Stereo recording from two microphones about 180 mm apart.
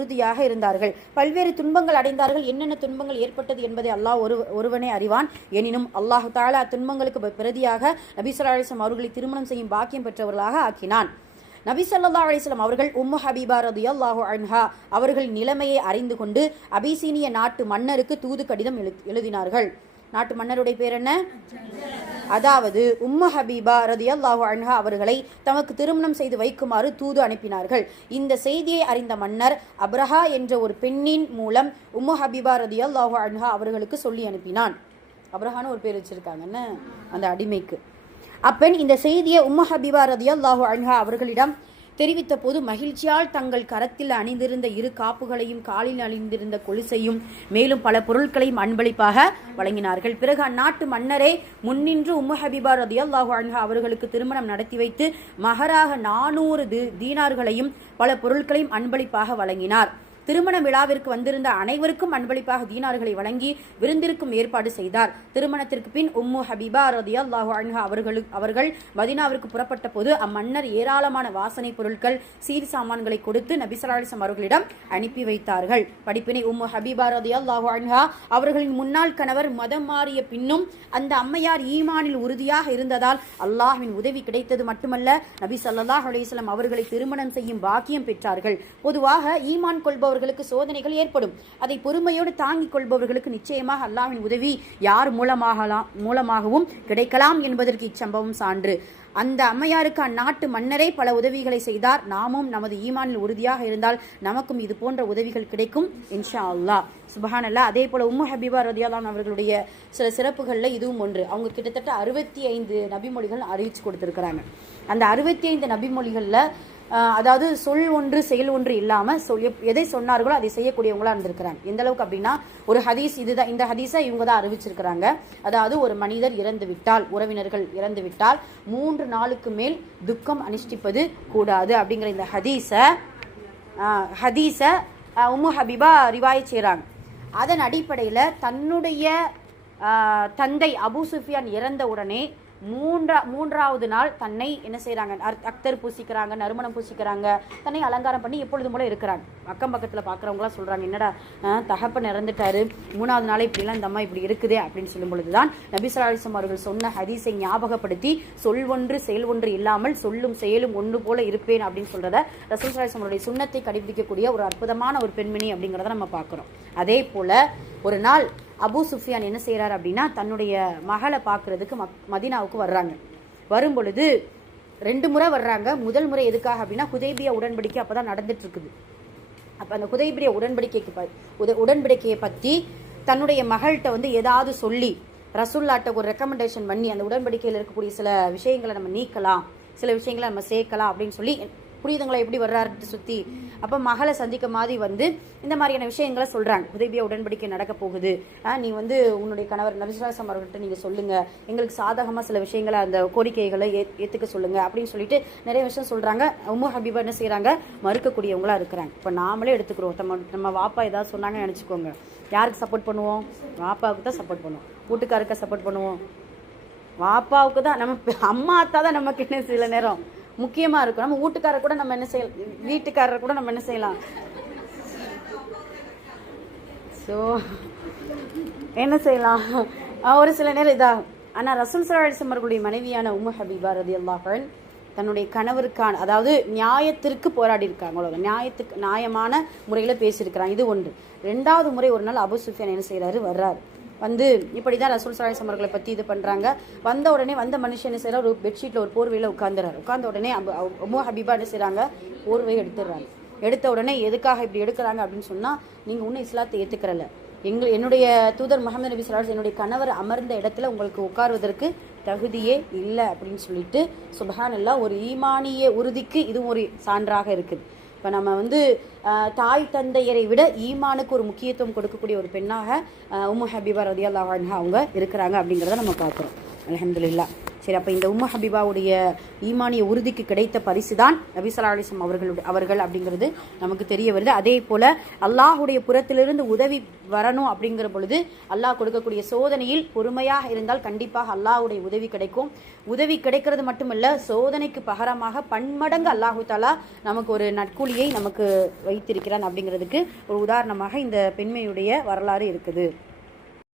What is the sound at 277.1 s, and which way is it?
Speech, centre (ahead or behind).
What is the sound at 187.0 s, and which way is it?
A woman's voice, 20° right (ahead or behind).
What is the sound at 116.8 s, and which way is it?
A woman's voice, 20° right (ahead or behind).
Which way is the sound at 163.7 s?
20° right (ahead or behind).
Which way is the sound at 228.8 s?
10° right (ahead or behind).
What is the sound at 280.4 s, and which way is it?
A woman's voice, 15° right (ahead or behind).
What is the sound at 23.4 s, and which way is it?
A woman's voice, 20° right (ahead or behind).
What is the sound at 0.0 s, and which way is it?
A woman's voice, 15° right (ahead or behind).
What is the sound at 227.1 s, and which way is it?
A woman's voice, 20° right (ahead or behind).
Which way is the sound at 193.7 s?
Centre (ahead or behind).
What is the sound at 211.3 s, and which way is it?
A woman's voice, centre (ahead or behind).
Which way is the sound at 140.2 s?
10° right (ahead or behind).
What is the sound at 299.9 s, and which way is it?
A woman's voice, 10° right (ahead or behind).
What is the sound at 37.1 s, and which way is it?
A woman's voice, 20° right (ahead or behind).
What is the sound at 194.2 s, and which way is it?
A woman's voice, 20° right (ahead or behind).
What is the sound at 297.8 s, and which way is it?
Speech, 5° right (ahead or behind).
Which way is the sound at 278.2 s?
15° right (ahead or behind).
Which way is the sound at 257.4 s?
20° right (ahead or behind).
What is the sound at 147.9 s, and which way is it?
A woman's voice, 5° right (ahead or behind).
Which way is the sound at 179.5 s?
10° right (ahead or behind).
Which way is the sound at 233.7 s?
15° right (ahead or behind).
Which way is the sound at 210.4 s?
5° right (ahead or behind).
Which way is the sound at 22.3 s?
20° right (ahead or behind).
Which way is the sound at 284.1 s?
10° right (ahead or behind).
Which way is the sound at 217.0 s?
15° right (ahead or behind).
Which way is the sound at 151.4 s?
20° right (ahead or behind).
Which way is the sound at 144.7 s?
15° right (ahead or behind).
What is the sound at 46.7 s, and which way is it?
A woman's voice, 15° right (ahead or behind).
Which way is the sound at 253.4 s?
20° right (ahead or behind).